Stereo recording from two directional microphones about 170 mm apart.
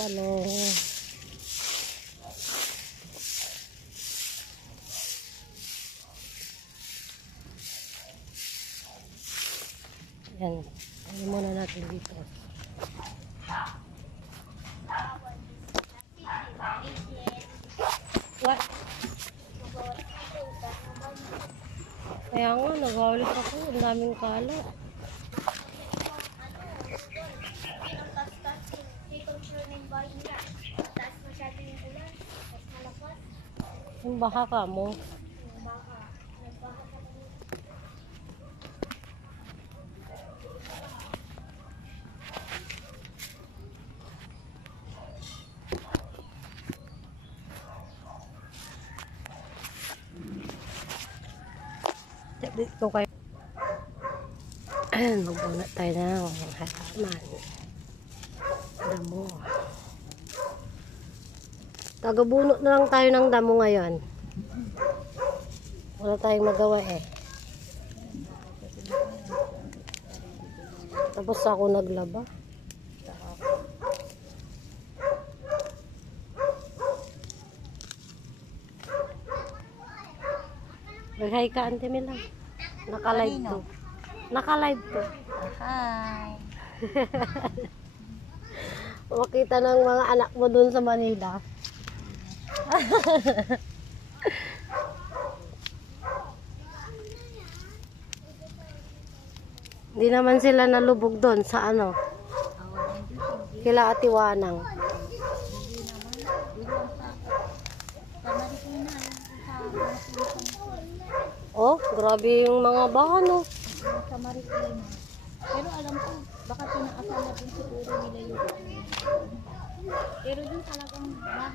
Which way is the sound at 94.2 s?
5° right (ahead or behind).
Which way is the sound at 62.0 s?
Centre (ahead or behind).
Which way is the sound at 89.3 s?
5° left (ahead or behind).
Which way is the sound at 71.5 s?
20° right (ahead or behind).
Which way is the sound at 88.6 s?
Centre (ahead or behind).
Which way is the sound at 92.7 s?
25° right (ahead or behind).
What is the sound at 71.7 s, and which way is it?
Speech, 30° right (ahead or behind).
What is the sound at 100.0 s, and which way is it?
Speech, 10° left (ahead or behind).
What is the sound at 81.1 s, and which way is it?
Speech, 5° right (ahead or behind).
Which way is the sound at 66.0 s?
25° right (ahead or behind).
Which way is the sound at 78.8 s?
50° left (ahead or behind).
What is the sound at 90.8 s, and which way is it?
Speech, 20° right (ahead or behind).